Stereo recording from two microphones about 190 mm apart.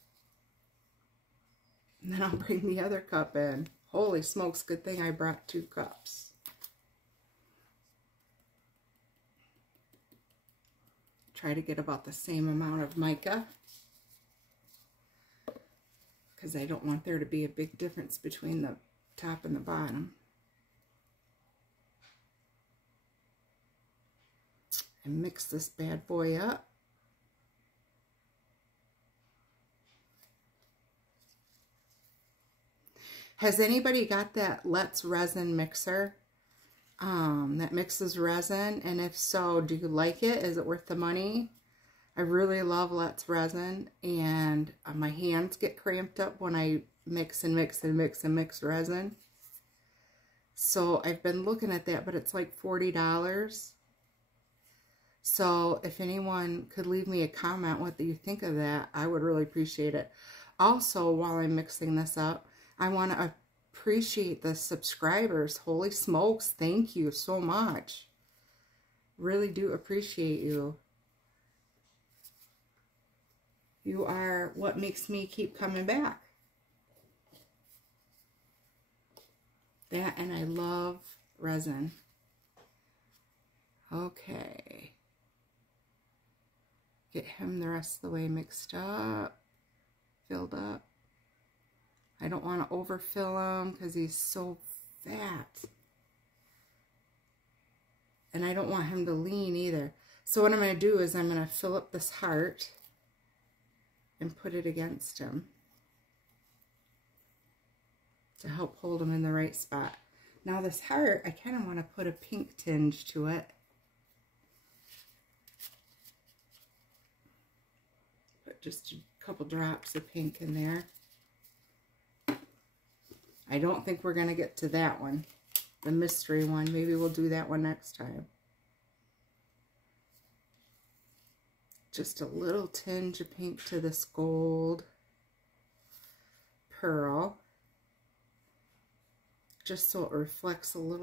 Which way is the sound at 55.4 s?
20° right (ahead or behind).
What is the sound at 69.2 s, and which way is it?
Speech, 25° right (ahead or behind).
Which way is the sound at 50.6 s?
20° right (ahead or behind).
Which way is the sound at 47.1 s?
20° right (ahead or behind).